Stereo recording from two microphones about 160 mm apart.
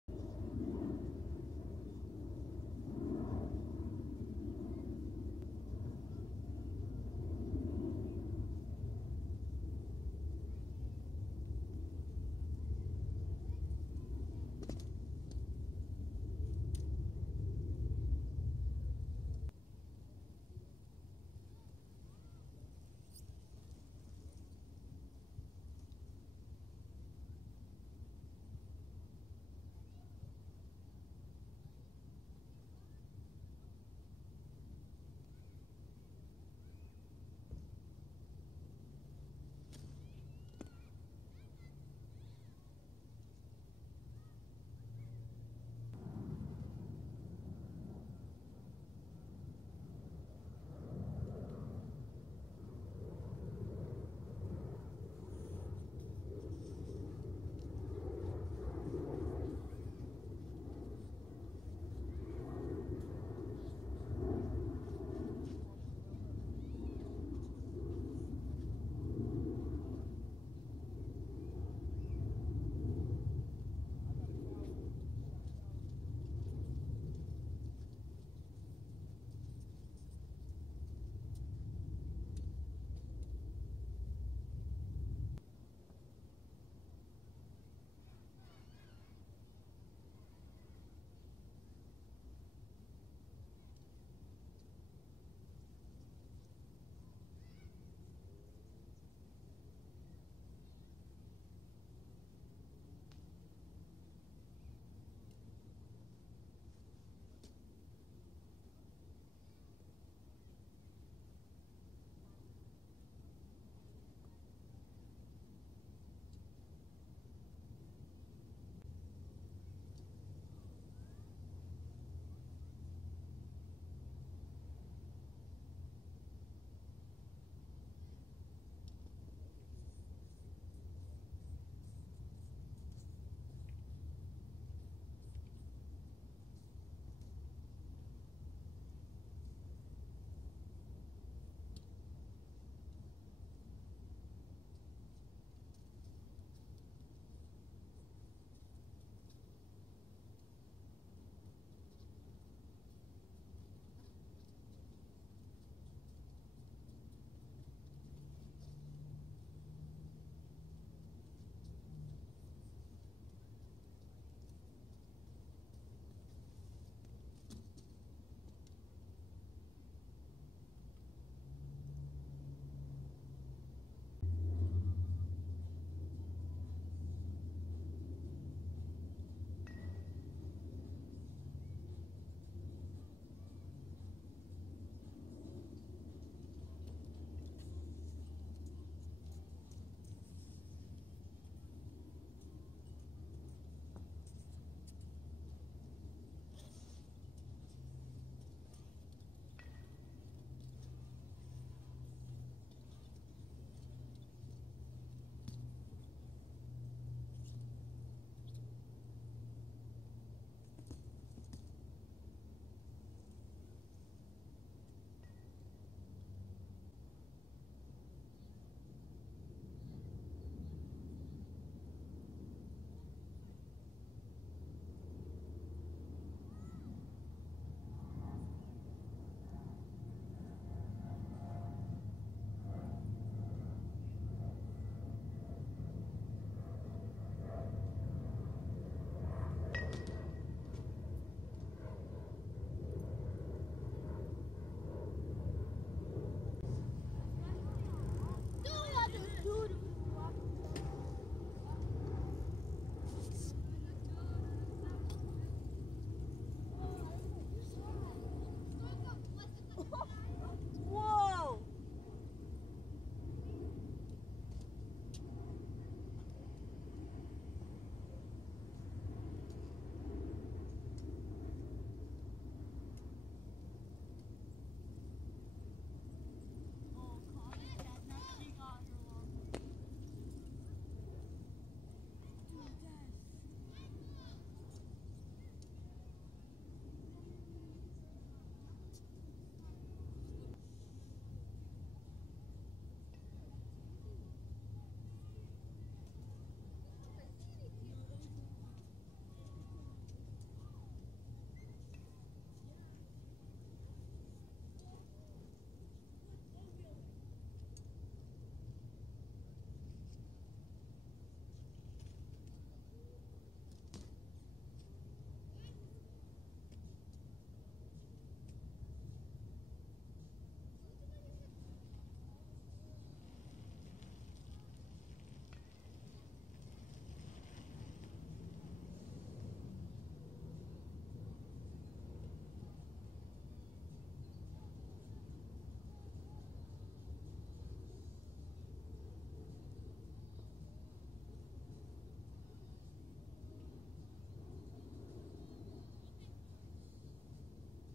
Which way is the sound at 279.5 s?
Centre (ahead or behind).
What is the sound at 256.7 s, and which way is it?
Vehicle, 35° left (ahead or behind).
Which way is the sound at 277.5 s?
10° left (ahead or behind).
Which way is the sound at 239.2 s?
5° left (ahead or behind).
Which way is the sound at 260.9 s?
5° left (ahead or behind).